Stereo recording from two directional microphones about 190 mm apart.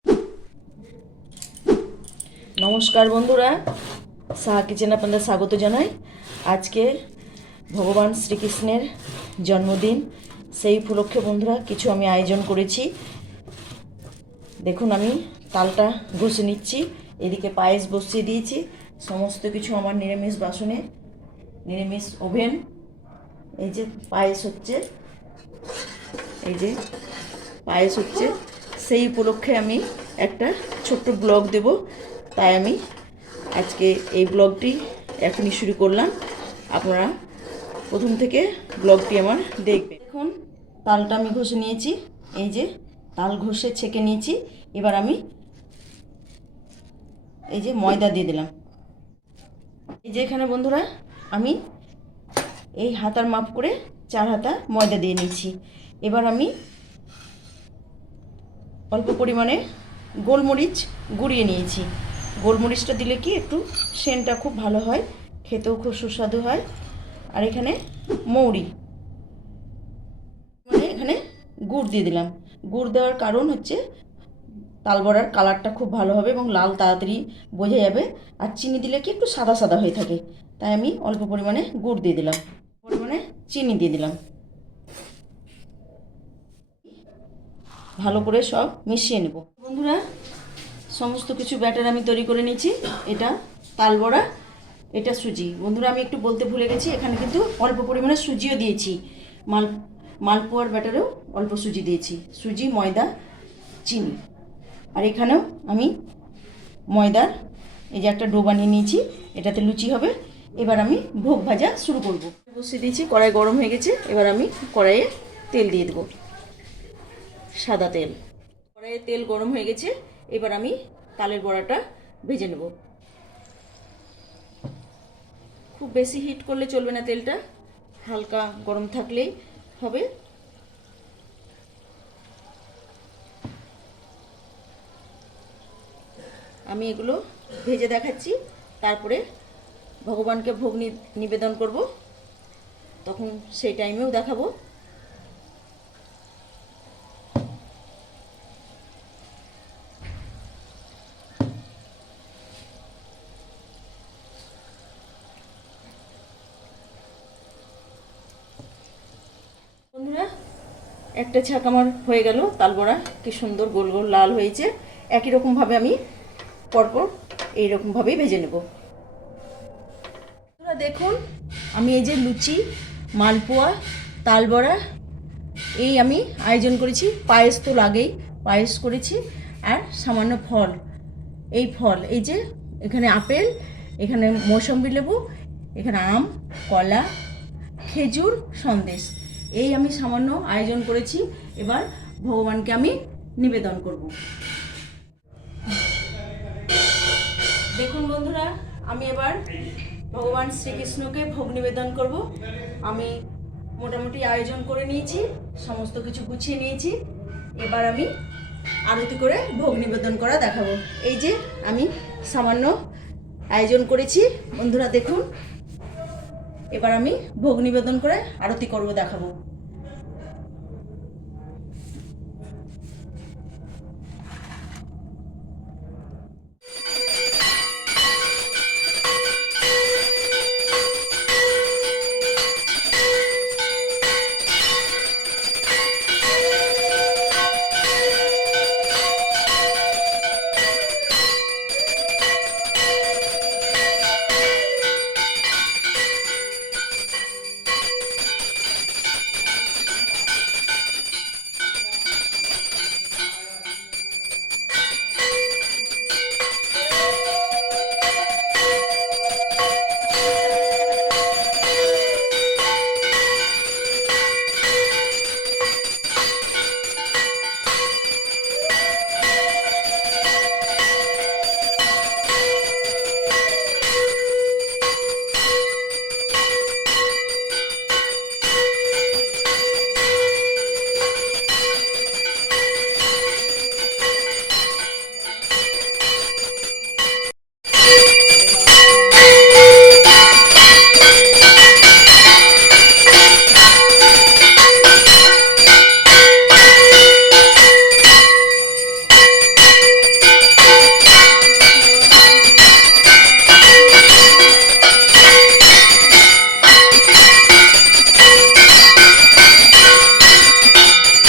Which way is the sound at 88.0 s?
30° right (ahead or behind).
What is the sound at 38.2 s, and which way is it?
Speech, 45° right (ahead or behind).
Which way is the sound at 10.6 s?
30° right (ahead or behind).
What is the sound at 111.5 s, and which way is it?
Speech, 35° right (ahead or behind).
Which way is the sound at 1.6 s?
Centre (ahead or behind).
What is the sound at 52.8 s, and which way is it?
A woman's voice, 30° right (ahead or behind).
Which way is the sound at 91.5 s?
35° right (ahead or behind).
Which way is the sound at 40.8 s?
35° right (ahead or behind).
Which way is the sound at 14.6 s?
30° right (ahead or behind).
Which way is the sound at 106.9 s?
30° right (ahead or behind).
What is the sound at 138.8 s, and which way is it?
A woman's voice, 40° right (ahead or behind).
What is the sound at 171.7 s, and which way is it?
A woman's voice, 40° right (ahead or behind).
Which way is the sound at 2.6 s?
35° right (ahead or behind).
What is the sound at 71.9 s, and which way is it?
A woman's voice, 25° right (ahead or behind).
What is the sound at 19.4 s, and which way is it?
Speech, 50° right (ahead or behind).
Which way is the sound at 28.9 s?
45° right (ahead or behind).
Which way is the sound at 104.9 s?
45° right (ahead or behind).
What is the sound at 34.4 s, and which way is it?
Speech, 45° right (ahead or behind).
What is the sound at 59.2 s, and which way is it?
A woman's voice, 30° right (ahead or behind).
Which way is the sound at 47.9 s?
30° right (ahead or behind).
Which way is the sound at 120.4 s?
45° right (ahead or behind).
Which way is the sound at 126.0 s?
40° right (ahead or behind).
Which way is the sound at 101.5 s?
40° right (ahead or behind).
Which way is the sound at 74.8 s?
25° right (ahead or behind).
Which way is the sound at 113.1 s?
50° right (ahead or behind).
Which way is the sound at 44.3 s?
35° right (ahead or behind).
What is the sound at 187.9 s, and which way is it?
A woman's voice, 45° right (ahead or behind).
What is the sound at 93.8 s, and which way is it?
A woman's voice, 40° right (ahead or behind).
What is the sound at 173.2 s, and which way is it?
A woman's voice, 45° right (ahead or behind).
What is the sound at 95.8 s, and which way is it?
A woman's voice, 45° right (ahead or behind).